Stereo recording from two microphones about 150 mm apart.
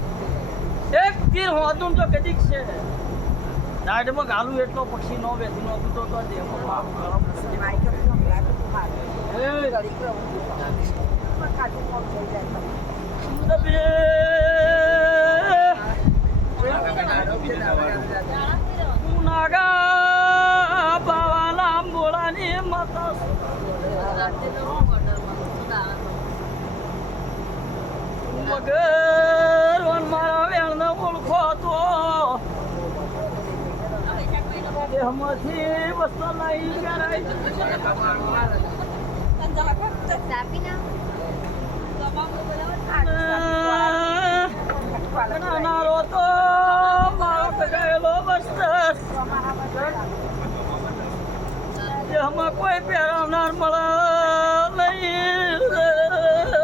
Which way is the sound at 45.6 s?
5° right (ahead or behind).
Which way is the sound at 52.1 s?
Centre (ahead or behind).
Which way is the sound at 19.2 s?
5° left (ahead or behind).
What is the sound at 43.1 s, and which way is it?
Music, centre (ahead or behind).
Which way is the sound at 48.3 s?
Centre (ahead or behind).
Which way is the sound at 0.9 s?
Centre (ahead or behind).